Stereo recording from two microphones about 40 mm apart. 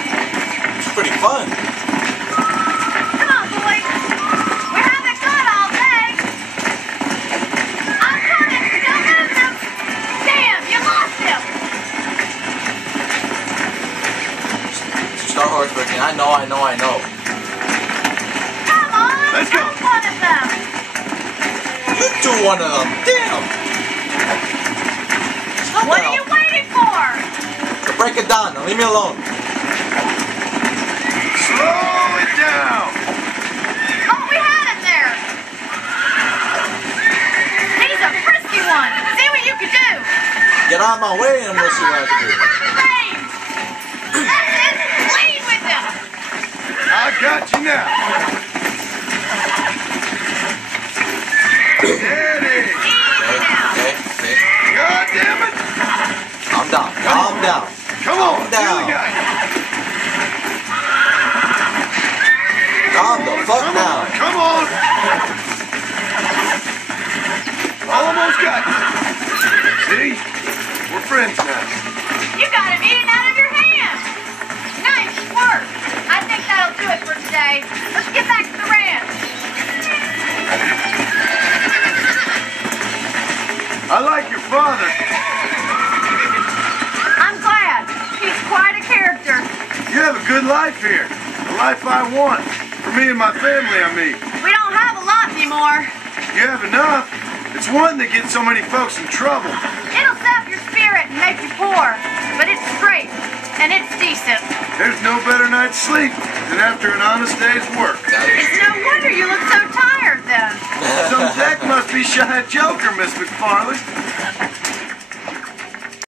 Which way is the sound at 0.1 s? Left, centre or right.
Centre.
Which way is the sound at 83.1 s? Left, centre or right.
Centre.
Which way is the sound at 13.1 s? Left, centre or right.
Centre.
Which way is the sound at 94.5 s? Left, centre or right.
Centre.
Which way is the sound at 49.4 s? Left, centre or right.
Centre.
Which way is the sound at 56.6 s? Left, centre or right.
Centre.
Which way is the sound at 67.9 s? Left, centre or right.
Centre.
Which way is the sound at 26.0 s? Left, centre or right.
Centre.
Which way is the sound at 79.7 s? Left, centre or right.
Centre.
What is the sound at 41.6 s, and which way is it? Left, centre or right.
Speech, centre.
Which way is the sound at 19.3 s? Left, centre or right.
Centre.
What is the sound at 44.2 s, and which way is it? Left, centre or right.
Children playing, centre.